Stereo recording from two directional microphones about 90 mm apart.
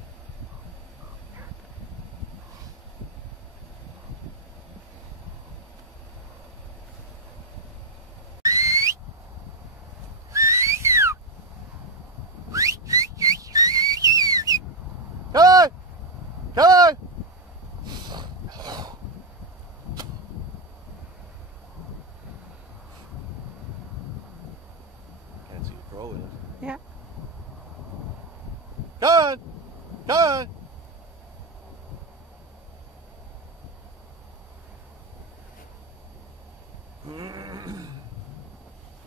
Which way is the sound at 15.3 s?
45° right (ahead or behind).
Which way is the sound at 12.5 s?
40° right (ahead or behind).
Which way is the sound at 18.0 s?
50° right (ahead or behind).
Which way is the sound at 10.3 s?
35° right (ahead or behind).